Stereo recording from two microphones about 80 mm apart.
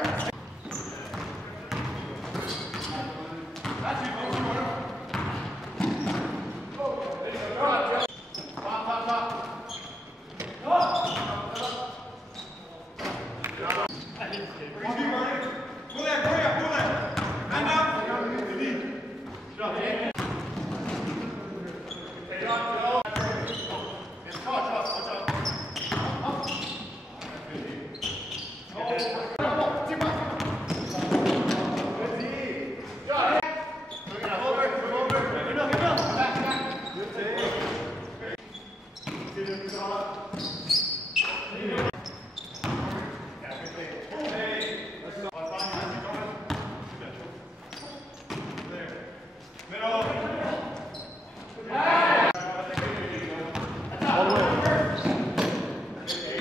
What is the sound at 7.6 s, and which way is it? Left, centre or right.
Basketball bounce, right.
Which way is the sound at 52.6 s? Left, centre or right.
Centre.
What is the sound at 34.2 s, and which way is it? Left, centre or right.
Basketball bounce, centre.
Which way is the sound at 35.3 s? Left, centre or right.
Centre.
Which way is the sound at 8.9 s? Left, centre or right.
Centre.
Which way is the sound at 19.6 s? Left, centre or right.
Centre.